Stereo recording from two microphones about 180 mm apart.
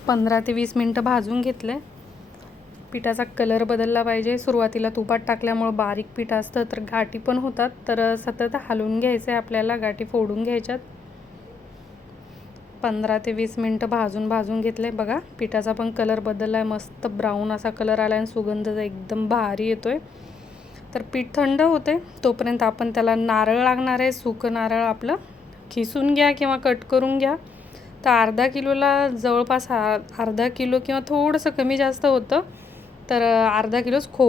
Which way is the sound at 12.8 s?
5° left (ahead or behind).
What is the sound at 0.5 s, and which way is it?
A woman's voice, 5° left (ahead or behind).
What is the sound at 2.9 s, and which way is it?
A woman's voice, 10° left (ahead or behind).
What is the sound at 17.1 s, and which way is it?
A woman's voice, 5° left (ahead or behind).